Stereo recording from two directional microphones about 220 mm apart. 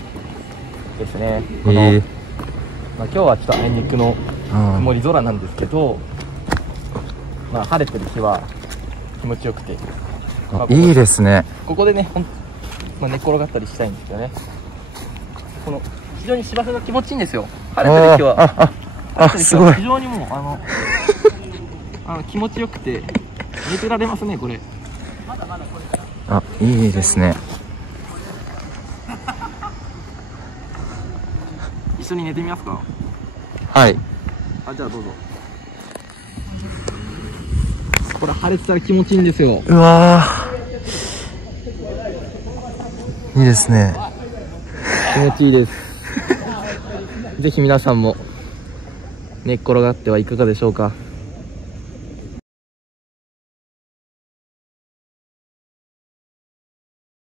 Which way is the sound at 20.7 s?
10° right (ahead or behind).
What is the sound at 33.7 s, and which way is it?
Speech, 20° right (ahead or behind).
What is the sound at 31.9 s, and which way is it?
Speech, 5° right (ahead or behind).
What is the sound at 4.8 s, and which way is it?
Speech, 30° right (ahead or behind).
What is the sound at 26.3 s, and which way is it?
Speech, 10° right (ahead or behind).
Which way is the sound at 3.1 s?
25° right (ahead or behind).